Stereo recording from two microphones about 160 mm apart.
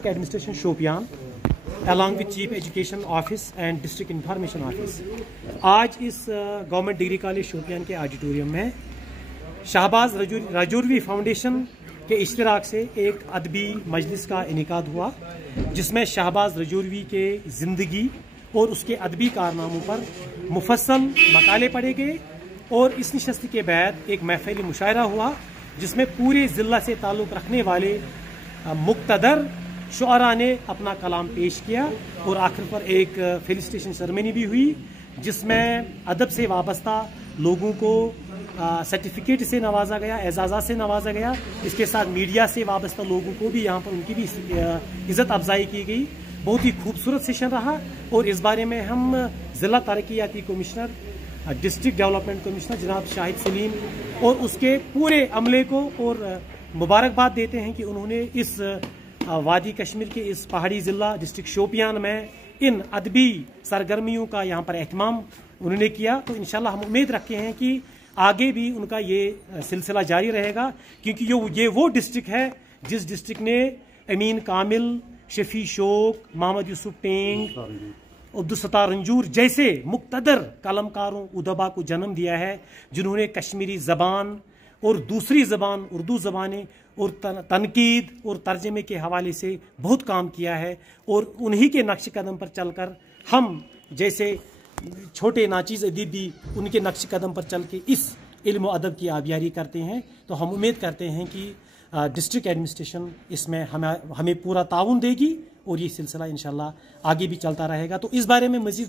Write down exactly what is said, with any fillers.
Administration Shopian along with Chief Education Office and District Information Office आज इस government degree college Shopian के auditorium में Shahbaz राजौरवी foundation के इश्तिराक से एक अदबी मजलिस का इनेकाद हुआ, जिसमें शाहबाज राजौरवी के ज़िंदगी और उसके अदबी कारनामों पर मुफस्सल मकाले पढ़े गए। और इस नशस्त के बाद एक महफिल मुशायरा हुआ, जिसमें पूरे ज़िला से ताल्लुक़ रखने वाले मुक़्तदर शुअरा ने अपना कलाम पेश किया और आखिर पर एक फेलिसिटेशन सेरेमनी भी हुई, जिसमें अदब से वाबस्ता लोगों को सर्टिफिकेट से नवाजा गया, एजाज़ात से नवाजा गया। इसके साथ मीडिया से वाबस्ता लोगों को भी यहाँ पर उनकी भी इज़्ज़त अफजाई की गई। बहुत ही खूबसूरत सेशन रहा और इस बारे में हम ज़िला तरक्याती कमिश्नर, डिस्ट्रिक्ट डेवलपमेंट कमिश्नर जनाब शाहिद सलीम और उसके पूरे अमले को और मुबारकबाद देते हैं कि उन्होंने इस वादी कश्मीर के इस पहाड़ी ज़िला डिस्ट्रिक्ट शोपियान में इन अदबी सरगर्मियों का यहाँ पर एहतमाम उन्होंने किया। तो इंशाल्लाह हम उम्मीद रखते हैं कि आगे भी उनका ये सिलसिला जारी रहेगा, क्योंकि ये ये वो डिस्ट्रिक्ट है जिस डिस्ट्रिक्ट ने अमीन कामिल, शफी शोक, मोहम्मद यूसुफ टेंग, अब्दुलसत्तार रंजूर जैसे मुक़्तदर कलमकारों उदबा को जन्म दिया है, जिन्होंने कश्मीरी ज़बान और दूसरी ज़बान उर्दू ज़बानें और तनकीद और तर्जमे के हवाले से बहुत काम किया है। और उन्हीं के नक्श कदम पर चलकर हम जैसे छोटे नाचीज़ अदीब भी उनके नक्श कदम पर चल के इस इल्म और अदब की आबियारी करते हैं। तो हम उम्मीद करते हैं कि डिस्ट्रिक्ट एडमिनिस्ट्रेशन इसमें हमें हमें पूरा ताउन देगी और ये सिलसिला इंशाल्लाह आगे भी चलता रहेगा। तो इस बारे में मज़ीद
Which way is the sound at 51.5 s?
10° left (ahead or behind).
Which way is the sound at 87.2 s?
10° left (ahead or behind).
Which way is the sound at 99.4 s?
10° left (ahead or behind).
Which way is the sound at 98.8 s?
35° left (ahead or behind).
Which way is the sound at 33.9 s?
10° left (ahead or behind).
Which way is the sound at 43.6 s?
10° left (ahead or behind).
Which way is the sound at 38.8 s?
5° left (ahead or behind).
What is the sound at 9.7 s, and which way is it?
A man's voice, centre (ahead or behind).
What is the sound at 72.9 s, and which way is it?
Speech, 10° left (ahead or behind).